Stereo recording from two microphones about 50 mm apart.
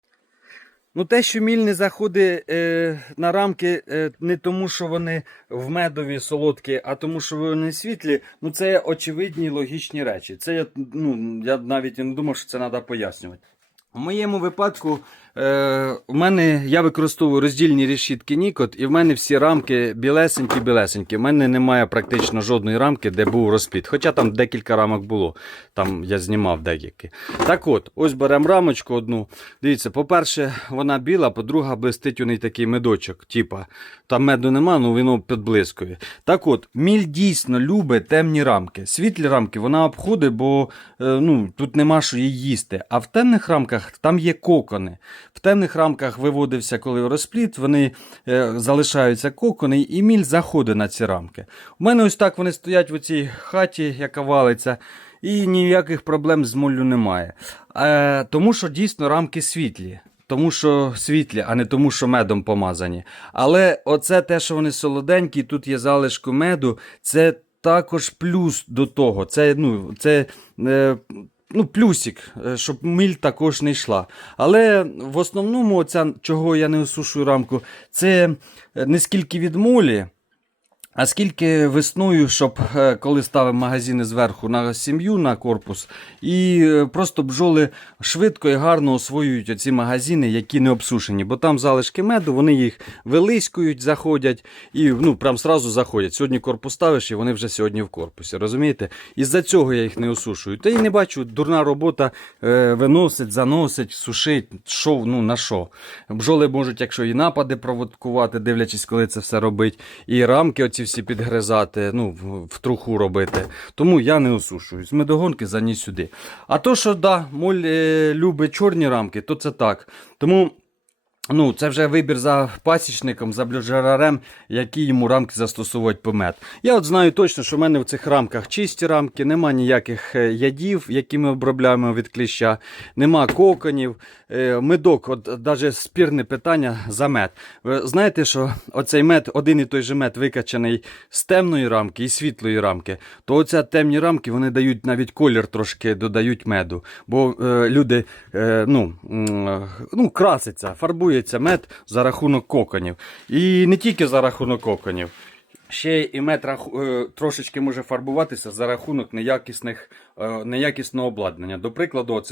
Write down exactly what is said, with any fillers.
Ну, те, що міль не заходить е, на рамки е, не тому, що вони в медові солодкі, а тому, що вони світлі, ну це очевидні логічні речі. Це я, ну, я навіть не думав, що це треба пояснювати. У моєму випадку е, у мене, я використовую роздільні решітки Nikot, і в мене всі рамки білесенькі-білесенькі. У мене немає практично жодної рамки, де був розплід. Хоча там декілька рамок було, там я знімав декілька. Так от, ось беремо рамочку одну. Дивіться, по-перше, вона біла, по-друге, блистить у неї такий медочок. Типа, там меду нема, але воно підблискує. Так от, міль дійсно любить темні рамки. Світлі рамки вона обходить, бо е, ну, тут нема що її їсти. А в темних рамках там є кокони. В темних рамках виводився, коли розплід, вони е, залишаються кокони, і міль заходить на ці рамки. У мене ось так вони стоять в цій хаті, яка валиться, і ніяких проблем з моллю немає. Е, тому що дійсно рамки світлі. Тому що світлі, а не тому, що медом помазані. Але оце те, що вони солоденькі, тут є залишку меду, це також плюс до того. Це, ну, це е, ну, плюсик, щоб міль також не йшла. Але в основному, оця, чого я не осушую рамку, це не скільки від молі, а скільки весною, щоб коли ставимо магазини зверху на сім'ю, на корпус, і просто бджоли швидко і гарно освоюють оці магазини, які не обсушені. Бо там залишки меду, вони їх вилискують, заходять і ну, прям сразу заходять. Сьогодні корпус ставиш і вони вже сьогодні в корпусі, розумієте? Із-за цього я їх не осушую. Та й не бачу, дурна робота е, виносить, заносить, сушить, що, ну на що. Бджоли можуть, якщо і напади провокувати, дивлячись, коли це все робить, і рамки оці всі підгризати, ну, в труху робити. Тому я не осушую. З медогонки заніс сюди. А то, що, да, моль е, любить чорні рамки, то це так. Тому, ну, це вже вибір за пасічником, за бджолярем, які йому рамки застосовувати по мед. Я от знаю точно, що в мене в цих рамках чисті рамки, нема ніяких ядів, які ми обробляємо від кліща, нема коконів, медок, от навіть спірне питання за мед. Ви знаєте, що оцей мед, один і той же мед викачаний з темної рамки і світлої рамки, то оця темні рамки, вони дають навіть колір трошки, додають меду. Бо е, люди, е, ну, е, ну, краситься, фарбують мед за рахунок коконів. І не тільки за рахунок коконів. Ще і мед е, трошечки може фарбуватися за рахунок неякісних, е, неякісного обладнання. До прикладу,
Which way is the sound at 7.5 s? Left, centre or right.
Left.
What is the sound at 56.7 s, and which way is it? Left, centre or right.
Speech, right.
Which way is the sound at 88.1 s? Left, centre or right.
Centre.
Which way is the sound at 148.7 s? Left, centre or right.
Left.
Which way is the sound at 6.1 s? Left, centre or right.
Left.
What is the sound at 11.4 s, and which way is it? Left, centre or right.
Speech, left.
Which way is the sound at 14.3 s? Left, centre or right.
Left.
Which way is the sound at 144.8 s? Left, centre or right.
Left.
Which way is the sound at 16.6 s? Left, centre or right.
Centre.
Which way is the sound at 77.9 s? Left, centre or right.
Centre.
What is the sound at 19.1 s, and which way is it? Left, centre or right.
Speech, left.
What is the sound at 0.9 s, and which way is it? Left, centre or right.
Speech, left.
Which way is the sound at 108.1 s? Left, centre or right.
Right.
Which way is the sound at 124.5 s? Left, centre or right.
Left.